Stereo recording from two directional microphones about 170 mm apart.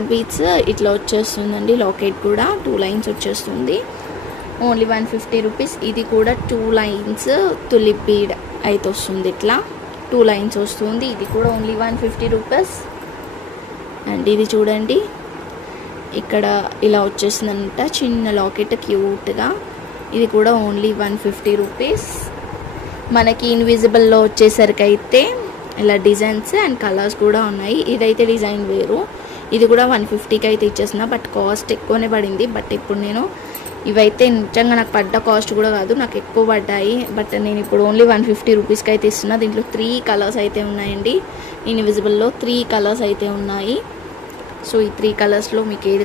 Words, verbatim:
Beats ఇట్లా వచ్చేస్తుందండి. Locket కూడా టూ లైన్స్ వచ్చేస్తుంది. Only one fifty rupees. ఇది కూడా టూ లైన్స్ తులిప్ బీడ్ అయితే వస్తుంది. ఇట్లా టూ లైన్స్ వస్తుంది. ఇది కూడా only one fifty rupees. And ఇది చూడండి, ఇక్కడ ఇలా వచ్చేస్తుందంట చిన్న లాకెట్ క్యూట్గా. ఇది కూడా ఓన్లీ వన్ ఫిఫ్టీ రూపీస్. మనకి ఇన్విజిబుల్లో వచ్చేసరికి అయితే ఇలా డిజైన్స్ అండ్ కలర్స్ కూడా ఉన్నాయి. ఇదైతే డిజైన్ వేరు. ఇది కూడా వన్ ఫిఫ్టీకి అయితే ఇచ్చేస్తున్నా, బట్ కాస్ట్ ఎక్కువనే పడింది. బట్ ఇప్పుడు నేను ఇవైతే నిజంగా నాకు పడ్డ కాస్ట్ కూడా కాదు, నాకు ఎక్కువ పడ్డాయి. బట్ నేను ఇప్పుడు ఓన్లీ వన్ ఫిఫ్టీ రూపీస్కి అయితే ఇస్తున్నా. దీంట్లో త్రీ కలర్స్ అయితే ఉన్నాయండి. ఇన్విజిబుల్లో త్రీ కలర్స్ అయితే ఉన్నాయి. సో ఈ త్రీ కలర్స్లో మీకు ఏది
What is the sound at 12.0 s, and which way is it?
Speech, 60° left (ahead or behind).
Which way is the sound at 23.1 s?
70° left (ahead or behind).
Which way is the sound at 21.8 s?
70° left (ahead or behind).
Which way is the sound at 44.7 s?
55° left (ahead or behind).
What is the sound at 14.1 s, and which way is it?
Speech, 40° left (ahead or behind).